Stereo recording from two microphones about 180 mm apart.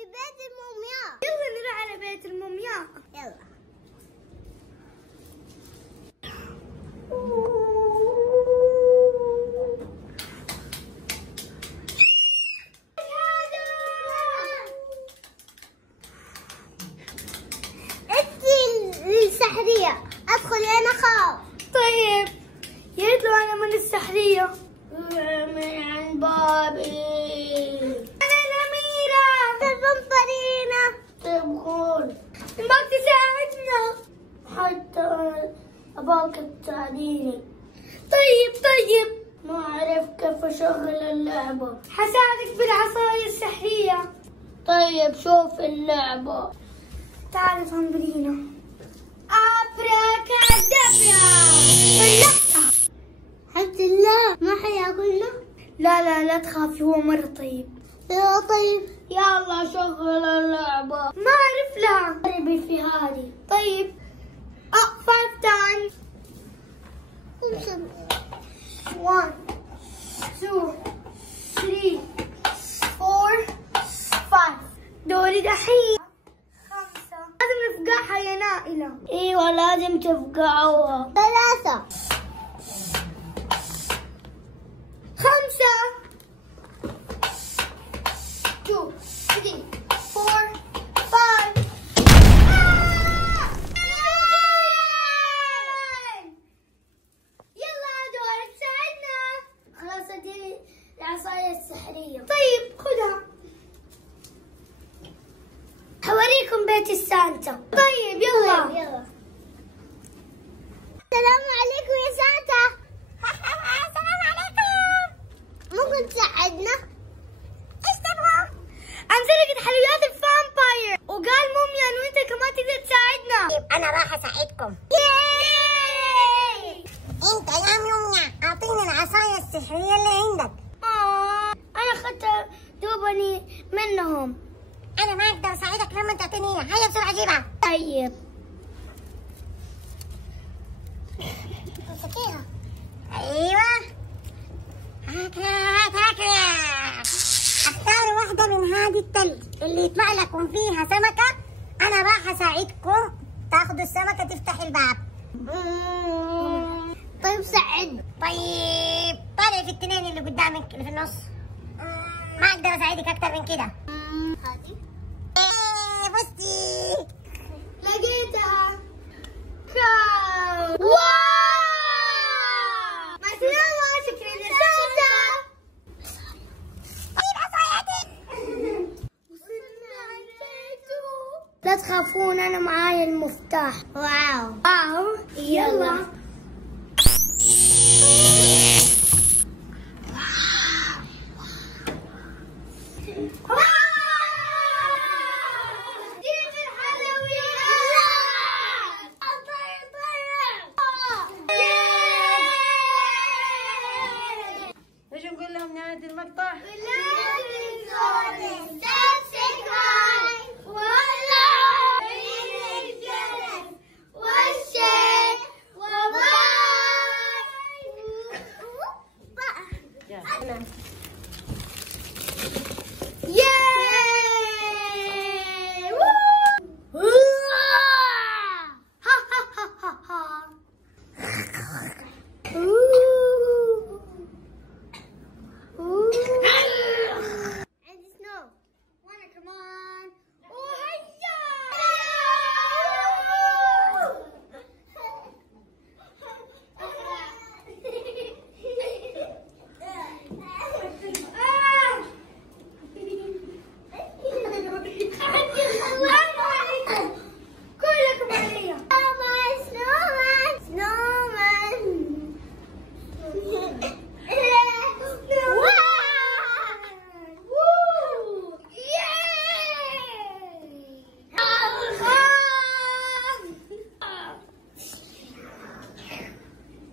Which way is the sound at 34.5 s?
10° right (ahead or behind).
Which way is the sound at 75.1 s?
10° right (ahead or behind).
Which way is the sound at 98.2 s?
60° right (ahead or behind).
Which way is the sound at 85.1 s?
25° right (ahead or behind).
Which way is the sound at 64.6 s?
20° right (ahead or behind).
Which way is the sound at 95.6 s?
Centre (ahead or behind).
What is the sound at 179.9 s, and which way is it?
Child singing, 25° right (ahead or behind).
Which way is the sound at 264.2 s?
60° right (ahead or behind).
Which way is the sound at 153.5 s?
15° right (ahead or behind).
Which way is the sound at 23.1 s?
10° right (ahead or behind).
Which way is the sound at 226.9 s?
Centre (ahead or behind).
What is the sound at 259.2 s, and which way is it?
Child singing, 10° right (ahead or behind).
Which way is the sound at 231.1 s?
15° right (ahead or behind).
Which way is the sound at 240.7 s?
45° right (ahead or behind).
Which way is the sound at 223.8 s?
50° right (ahead or behind).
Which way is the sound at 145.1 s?
5° right (ahead or behind).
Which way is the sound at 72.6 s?
Centre (ahead or behind).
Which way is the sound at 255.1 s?
35° left (ahead or behind).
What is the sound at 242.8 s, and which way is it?
Music, 35° right (ahead or behind).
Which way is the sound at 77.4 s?
10° right (ahead or behind).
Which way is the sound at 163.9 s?
15° right (ahead or behind).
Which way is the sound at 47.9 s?
10° right (ahead or behind).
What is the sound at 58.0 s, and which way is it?
Child singing, 20° right (ahead or behind).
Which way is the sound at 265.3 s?
30° right (ahead or behind).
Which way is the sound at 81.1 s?
15° right (ahead or behind).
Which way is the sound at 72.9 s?
20° right (ahead or behind).